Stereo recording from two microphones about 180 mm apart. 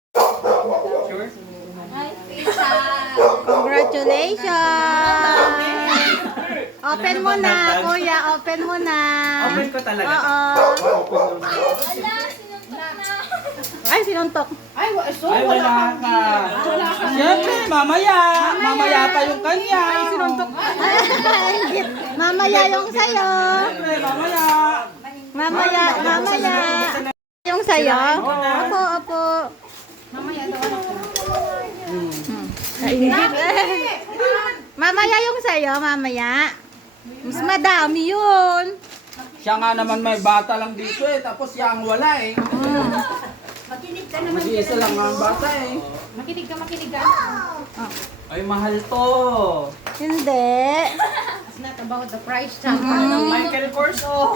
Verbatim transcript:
Sure? Hi, Pizza! Congratulations! Open mo na, kuya. Open mo na. Open ko talaga. Oo. Wala, sinuntok na. Ay, sinuntok. Ay, so, Ay wala ka. Wala ka. Siyempre, mamaya. Mamaya pa yung kanya. Ay, sinuntok. Mamaya yung sayo. Siyempre, mamaya. Mamaya, mamaya. Yung sayo. Opo, opo. Mamaya daw. Kaingit. Mamaya yung sayo, mamaya. Mas madami yun. Siya nga naman may bata lang dito eh, tapos siya ang wala eh. Mm. Makinig ka naman. Mag-iisa lang ang bata eh. Makinig ka, makinig ka. Oh. Ay, mahal to. Hindi. It's not about the price tag. Mm-hmm. Michael Kors oh.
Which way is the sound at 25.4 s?
10° left (ahead or behind).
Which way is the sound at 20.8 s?
20° left (ahead or behind).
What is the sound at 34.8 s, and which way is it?
A woman's voice, centre (ahead or behind).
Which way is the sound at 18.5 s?
10° left (ahead or behind).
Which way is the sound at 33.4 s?
Centre (ahead or behind).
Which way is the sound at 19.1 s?
Centre (ahead or behind).